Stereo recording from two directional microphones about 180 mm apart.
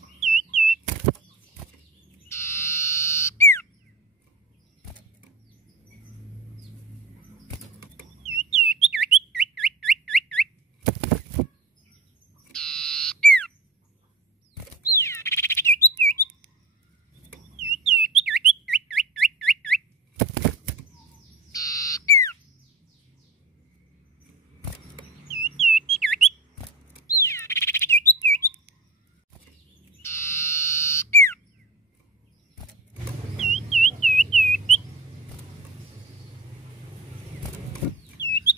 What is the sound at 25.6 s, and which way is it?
Bird, centre (ahead or behind).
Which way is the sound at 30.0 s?
15° left (ahead or behind).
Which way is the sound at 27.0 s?
15° left (ahead or behind).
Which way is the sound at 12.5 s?
5° left (ahead or behind).